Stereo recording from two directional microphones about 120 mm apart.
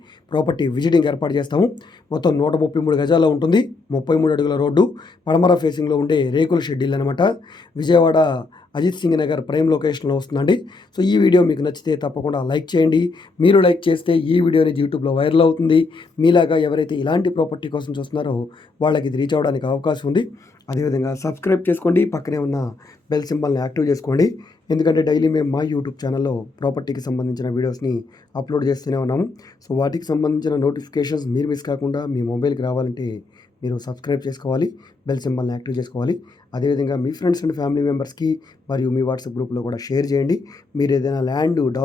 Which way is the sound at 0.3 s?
40° left (ahead or behind).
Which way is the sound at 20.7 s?
30° left (ahead or behind).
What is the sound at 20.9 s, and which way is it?
Speech, 25° left (ahead or behind).